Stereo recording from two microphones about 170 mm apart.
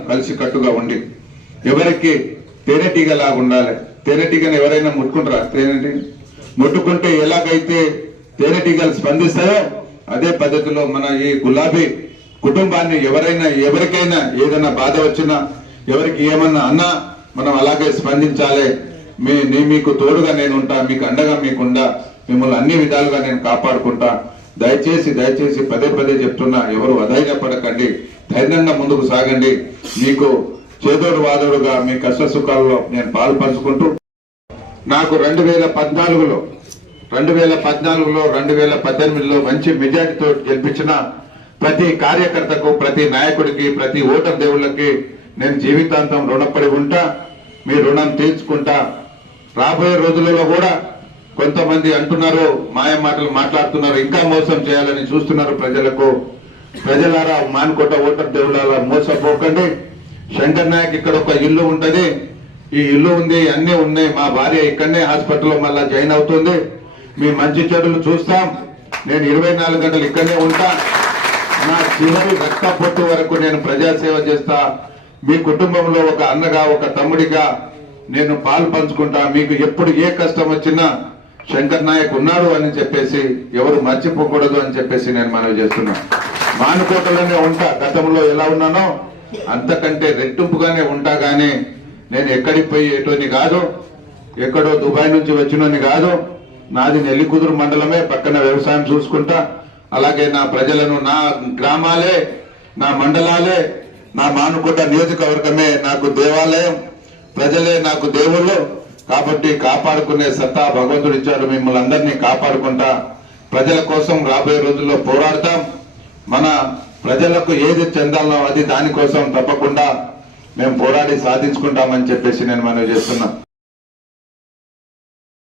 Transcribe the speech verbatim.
కలిసి కట్టుగా ఉండి ఎవరికి తేనెటీగలాగా ఉండాలి. తేనెటీగను ఎవరైనా ముట్టుకుంటారా? తేనెటీగ ముట్టుకుంటే ఎలాగైతే తేనెటీగలు స్పందిస్తాయో అదే పద్ధతిలో మన ఈ గులాబీ కుటుంబాన్ని ఎవరైనా ఎవరికైనా ఏదైనా బాధ వచ్చినా ఎవరికి ఏమన్నా అన్నా మనం అలాగే స్పందించాలి. మీ మీకు తోడుగా నేను ఉంటా, మీకు అండగా మీకుండా, మిమ్మల్ని అన్ని విధాలుగా నేను కాపాడుకుంటా. దయచేసి దయచేసి పదే పదే చెప్తున్నా, ఎవరు అధైర్యపడకండి, ధైర్యంగా ముందుకు సాగండి. మీకు చేదోడు వాదోడుగా మీ కష్ట సుఖాల్లో నేను పాలు పంచుకుంటూ నాకు రెండు వేల పద్నాలుగులో రెండు వేల పద్నాలుగులో రెండు వేల పద్దెనిమిదిలో మంచి మెజార్టీతో గెలిపించిన ప్రతి కార్యకర్తకు, ప్రతి నాయకుడికి, ప్రతి ఓటర్ దేవుళ్ళకి నేను జీవితాంతం రుణపడి ఉంటా. మీ రుణం తీర్చుకుంటా. రాబోయే రోజులలో కూడా కొంతమంది అంటున్నారు, మాయ మాటలు మాట్లాడుతున్నారు, ఇంకా మోసం చేయాలని చూస్తున్నారు ప్రజలకు. ప్రజలారా, మానుకోట ఓటర్ దేవుళ్ళ మోసపోకండి. శంకర్ నాయక్ ఇక్కడ ఒక ఇల్లు ఉంటది, ఈ ఇల్లు ఉంది, అన్ని ఉన్నాయి. మా భార్య ఇక్కడనే హాస్పిటల్లో మళ్ళా జాయిన్ అవుతుంది. మీ మంచి చెడులు చూస్తాం. నేను ఇరవై నాలుగు గంటలు ఇక్కడనే ఉంటా. నా చివరి రక్త పొట్టు వరకు నేను ప్రజాసేవ చేస్తా. మీ కుటుంబంలో ఒక అన్నగా, ఒక తమ్ముడిగా నేను పాలు పంచుకుంటా. మీకు ఎప్పుడు ఏ కష్టం వచ్చినా శంకర్ నాయక్ ఉన్నాడు అని చెప్పేసి ఎవరు మర్చిపోకూడదు అని చెప్పేసి నేను మనవి చేస్తున్నా. మానుకోటలోనే ఉంటా. గతంలో ఎలా ఉన్నానో అంతకంటే రెట్టింపుగానే ఉంటా. గానీ నేను ఎక్కడికి పోయి ఎటోని కాదు, ఎక్కడో దుబాయ్ నుంచి వచ్చినోని కాదు. నాది నెల్లికుదురు మండలమే, పక్కన వ్యవసాయం చూసుకుంటా. అలాగే నా ప్రజలను, నా గ్రామాలే, నా మండలాలే, నా మానుకోట నియోజకవర్గమే నాకు దేవాలయం, ప్రజలే నాకు దేవుళ్ళు. కాబట్టి కాపాడుకునే సత్తా భగవంతుడు ఇచ్చాడు. మిమ్మల్ని అందరినీ కాపాడుకుంటా ప్రజల కోసం రాబోయే రోజుల్లో పోరాడతాం. మన ప్రజలకు ఏది చెందాలో అది దానికోసం తప్పకుండా మేము పోరాడి సాధించుకుంటామని చెప్పేసి నేను మనవి చేస్తున్నా.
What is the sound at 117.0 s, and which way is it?
A man's voice, 30° right (ahead or behind).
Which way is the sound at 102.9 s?
35° right (ahead or behind).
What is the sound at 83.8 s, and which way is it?
A man's voice, 30° right (ahead or behind).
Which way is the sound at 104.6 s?
35° right (ahead or behind).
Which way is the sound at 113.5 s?
35° right (ahead or behind).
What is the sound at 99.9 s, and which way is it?
A man's voice, 30° right (ahead or behind).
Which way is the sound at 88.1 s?
30° right (ahead or behind).